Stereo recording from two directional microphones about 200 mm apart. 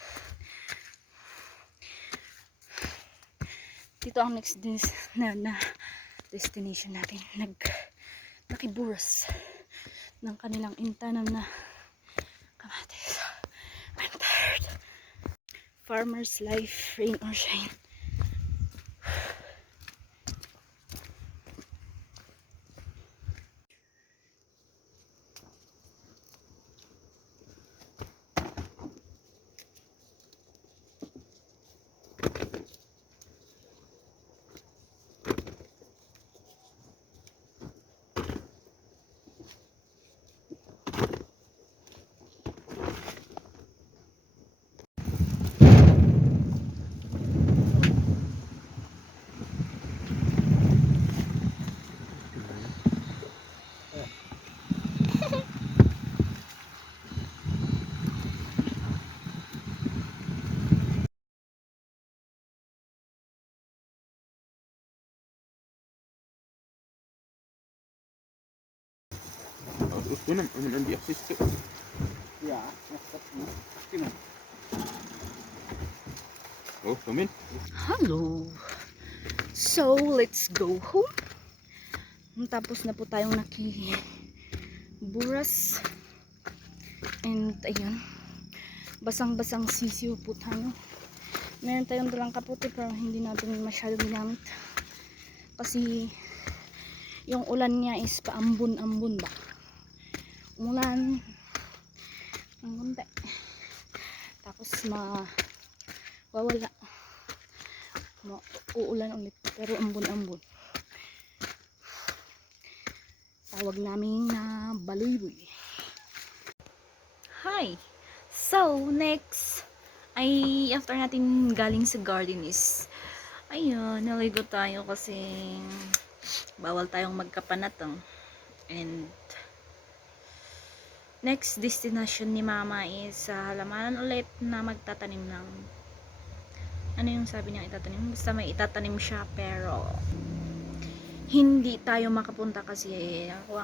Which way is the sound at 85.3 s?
10° right (ahead or behind).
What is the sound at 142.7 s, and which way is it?
Speech, 15° right (ahead or behind).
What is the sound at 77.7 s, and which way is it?
Speech, 15° right (ahead or behind).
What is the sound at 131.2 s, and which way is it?
Speech, 10° right (ahead or behind).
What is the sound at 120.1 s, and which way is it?
Speech, 10° right (ahead or behind).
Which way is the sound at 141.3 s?
15° right (ahead or behind).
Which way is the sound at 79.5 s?
15° right (ahead or behind).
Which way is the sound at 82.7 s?
10° right (ahead or behind).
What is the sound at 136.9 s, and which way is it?
Speech, 10° right (ahead or behind).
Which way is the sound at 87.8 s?
20° right (ahead or behind).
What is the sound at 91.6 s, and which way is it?
Speech, 20° right (ahead or behind).